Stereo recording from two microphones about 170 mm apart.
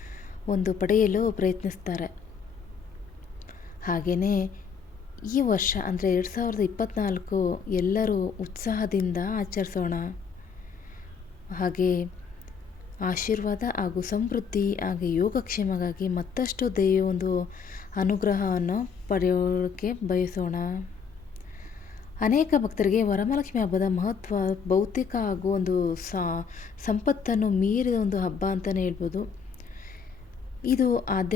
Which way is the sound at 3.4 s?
55° left (ahead or behind).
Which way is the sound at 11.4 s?
55° left (ahead or behind).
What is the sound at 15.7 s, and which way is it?
Speech, 55° left (ahead or behind).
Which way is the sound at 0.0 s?
50° left (ahead or behind).